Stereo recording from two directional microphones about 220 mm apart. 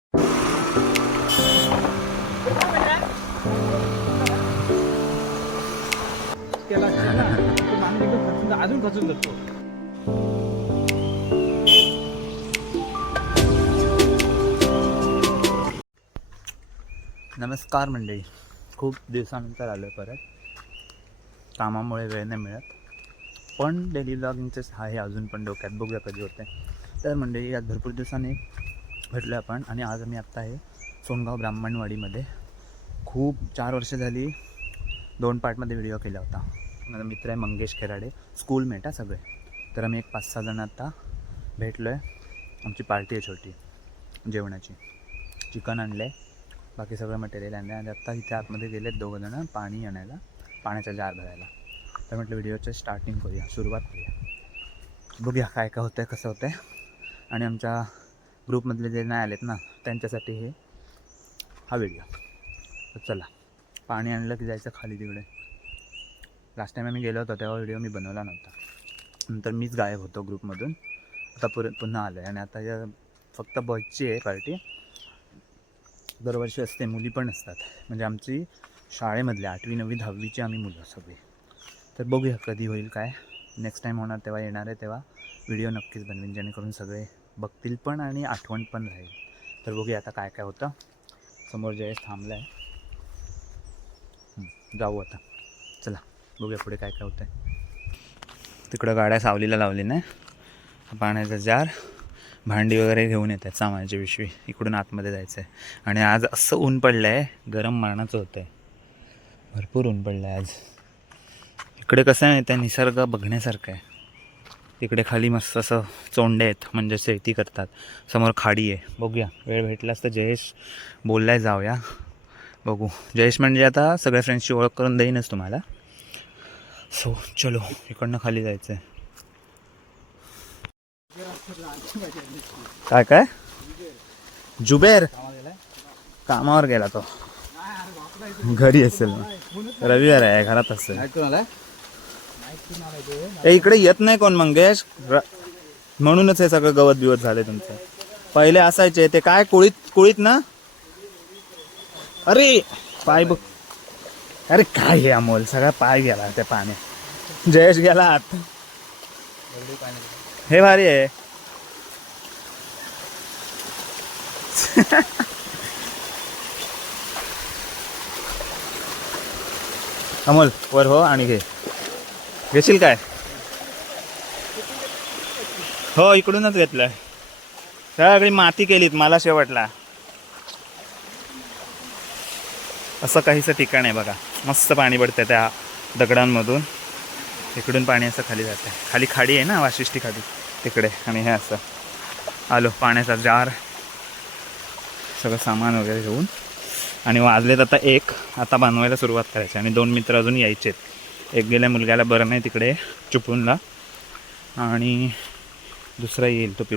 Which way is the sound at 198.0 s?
20° right (ahead or behind).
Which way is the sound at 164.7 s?
15° left (ahead or behind).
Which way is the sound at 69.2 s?
10° right (ahead or behind).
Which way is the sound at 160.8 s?
5° left (ahead or behind).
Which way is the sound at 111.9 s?
25° right (ahead or behind).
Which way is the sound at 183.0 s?
10° right (ahead or behind).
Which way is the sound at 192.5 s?
5° right (ahead or behind).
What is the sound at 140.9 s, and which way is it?
Speech, 45° left (ahead or behind).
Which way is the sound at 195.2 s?
10° right (ahead or behind).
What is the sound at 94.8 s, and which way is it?
Speech, 15° right (ahead or behind).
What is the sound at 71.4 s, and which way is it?
Speech, 10° right (ahead or behind).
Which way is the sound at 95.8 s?
15° right (ahead or behind).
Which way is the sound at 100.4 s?
Centre (ahead or behind).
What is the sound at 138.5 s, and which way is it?
Speech, 20° left (ahead or behind).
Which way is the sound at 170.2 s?
20° left (ahead or behind).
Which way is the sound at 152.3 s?
25° left (ahead or behind).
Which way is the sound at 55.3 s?
15° right (ahead or behind).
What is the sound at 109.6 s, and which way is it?
Speech, 35° right (ahead or behind).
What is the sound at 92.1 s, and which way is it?
Speech, 20° right (ahead or behind).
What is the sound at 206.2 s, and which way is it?
Speech, 15° right (ahead or behind).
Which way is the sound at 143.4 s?
15° left (ahead or behind).